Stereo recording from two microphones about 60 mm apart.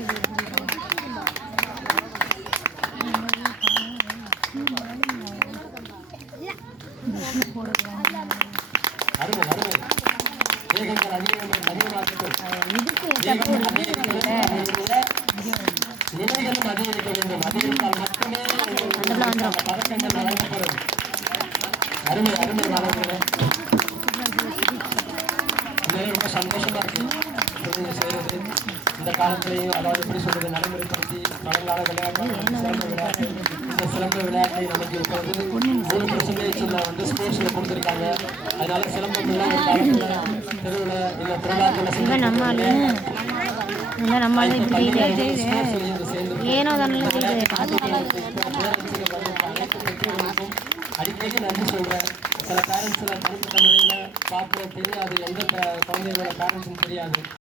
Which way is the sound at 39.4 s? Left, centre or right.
Centre.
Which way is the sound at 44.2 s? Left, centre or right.
Left.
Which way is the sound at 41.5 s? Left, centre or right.
Left.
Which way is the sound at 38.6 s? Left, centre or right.
Centre.